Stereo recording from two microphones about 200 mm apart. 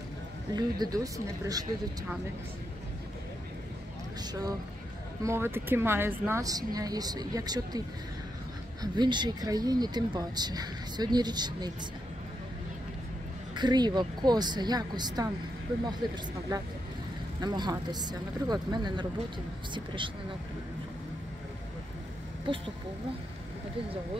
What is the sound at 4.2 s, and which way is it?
A woman's voice, 20° right (ahead or behind).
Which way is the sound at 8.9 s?
20° right (ahead or behind).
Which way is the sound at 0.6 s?
20° right (ahead or behind).